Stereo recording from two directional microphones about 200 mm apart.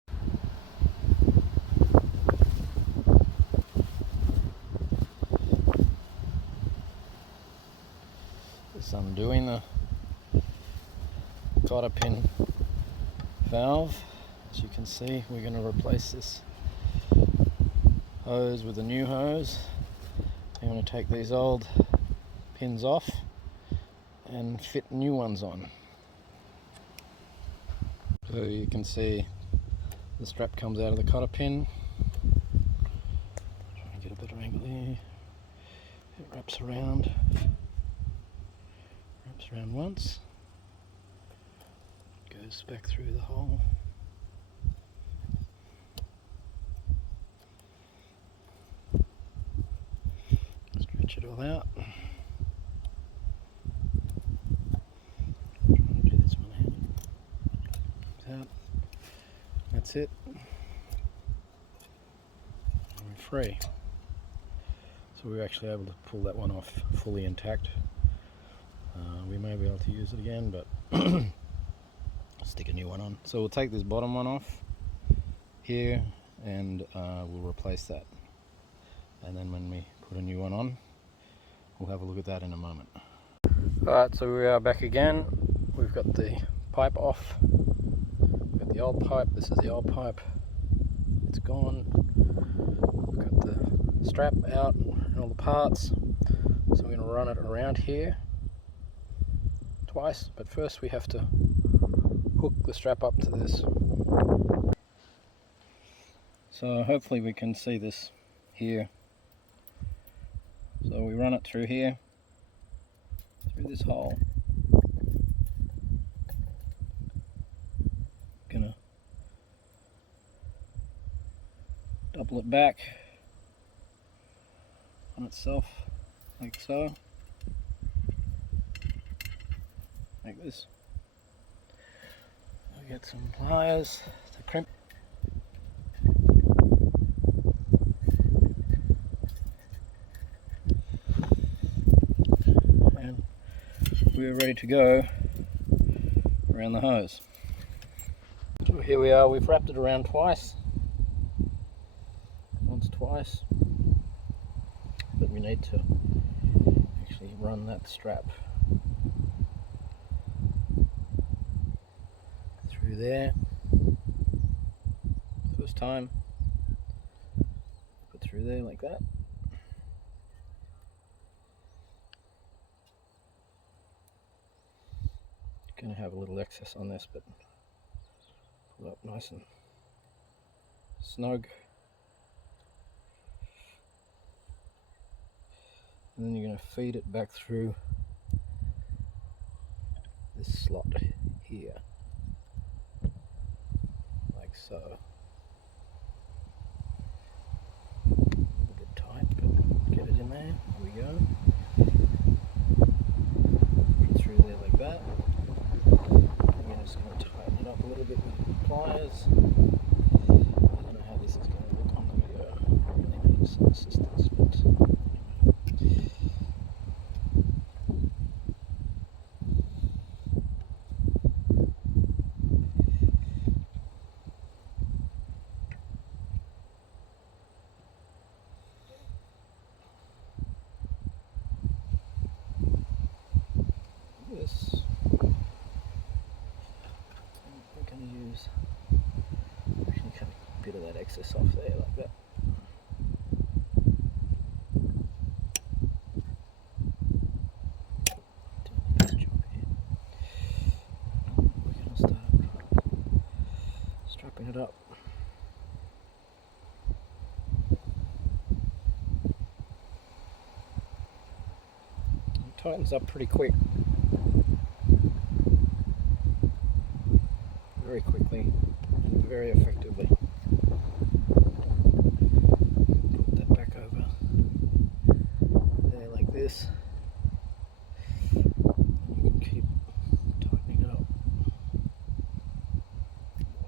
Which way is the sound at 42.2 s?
Centre (ahead or behind).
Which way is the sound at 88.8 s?
Centre (ahead or behind).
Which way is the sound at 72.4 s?
15° right (ahead or behind).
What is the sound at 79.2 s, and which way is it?
Speech, 15° right (ahead or behind).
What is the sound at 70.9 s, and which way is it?
Throat clearing, 15° right (ahead or behind).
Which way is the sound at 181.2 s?
50° right (ahead or behind).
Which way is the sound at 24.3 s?
15° right (ahead or behind).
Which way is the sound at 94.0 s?
5° right (ahead or behind).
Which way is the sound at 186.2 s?
55° right (ahead or behind).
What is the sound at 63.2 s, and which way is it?
Speech, 10° right (ahead or behind).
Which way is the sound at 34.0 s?
5° left (ahead or behind).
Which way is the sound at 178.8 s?
50° right (ahead or behind).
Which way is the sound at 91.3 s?
5° right (ahead or behind).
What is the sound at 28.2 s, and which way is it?
Speech, 20° right (ahead or behind).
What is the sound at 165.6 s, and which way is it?
Speech, 45° right (ahead or behind).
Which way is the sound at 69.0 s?
15° right (ahead or behind).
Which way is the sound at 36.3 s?
5° left (ahead or behind).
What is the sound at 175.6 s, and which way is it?
Speech, 55° right (ahead or behind).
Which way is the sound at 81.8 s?
15° right (ahead or behind).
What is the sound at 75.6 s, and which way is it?
Speech, 15° right (ahead or behind).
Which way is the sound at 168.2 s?
55° right (ahead or behind).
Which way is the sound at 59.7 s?
10° right (ahead or behind).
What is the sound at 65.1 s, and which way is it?
Speech, 10° right (ahead or behind).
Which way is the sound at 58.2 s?
10° right (ahead or behind).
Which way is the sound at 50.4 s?
Centre (ahead or behind).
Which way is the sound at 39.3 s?
Centre (ahead or behind).